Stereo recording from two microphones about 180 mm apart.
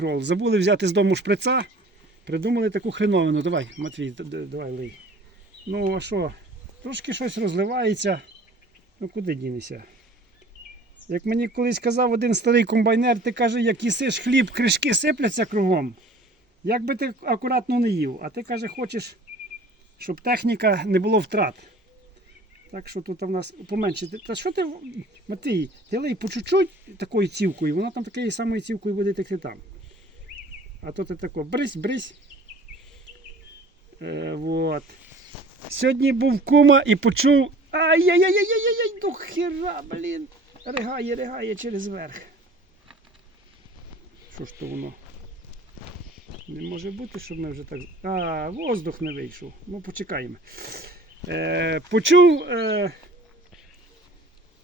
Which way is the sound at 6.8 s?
80° right.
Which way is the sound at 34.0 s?
65° right (ahead or behind).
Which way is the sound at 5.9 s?
70° right (ahead or behind).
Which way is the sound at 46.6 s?
60° right (ahead or behind).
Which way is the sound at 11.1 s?
60° right (ahead or behind).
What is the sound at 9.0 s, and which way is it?
Speech, 60° right (ahead or behind).